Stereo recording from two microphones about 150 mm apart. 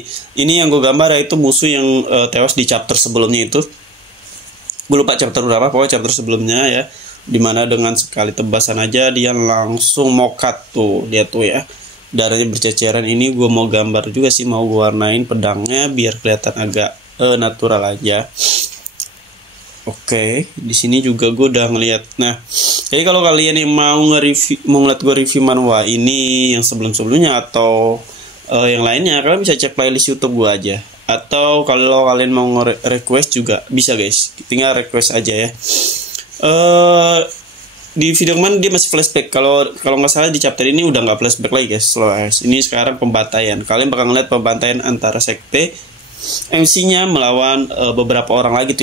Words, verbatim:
ini yang gue gambar yaitu musuh yang uh, tewas di chapter sebelumnya itu. Gue lupa chapter berapa, pokoknya chapter sebelumnya ya. Dimana dengan sekali tebasan aja dia langsung mokat tuh, dia tuh ya. Darahnya berceceran. Ini gue mau gambar juga sih, mau gue warnain pedangnya biar kelihatan agak uh, natural aja. Oke, di sini juga gue udah ngeliat. Nah, jadi kalau kalian yang mau nge-review, mau ngeliat gue review manhwa ini yang sebelum-sebelumnya atau uh, yang lainnya, kalian bisa cek playlist YouTube gue aja. Atau kalau kalian mau nge-request juga bisa guys, tinggal request aja ya. Uh, di video kemarin dia masih flashback. Kalau kalau nggak salah di chapter ini udah nggak flashback lagi guys. Slow guys. Ini sekarang pembantaian. Kalian bakal ngeliat pembantaian antara sekte M C-nya melawan uh, beberapa orang lagi tuh.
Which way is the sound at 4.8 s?
35° right (ahead or behind).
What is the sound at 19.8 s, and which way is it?
Speech, 30° right (ahead or behind).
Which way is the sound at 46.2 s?
30° right (ahead or behind).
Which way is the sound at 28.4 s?
45° right (ahead or behind).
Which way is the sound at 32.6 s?
30° right (ahead or behind).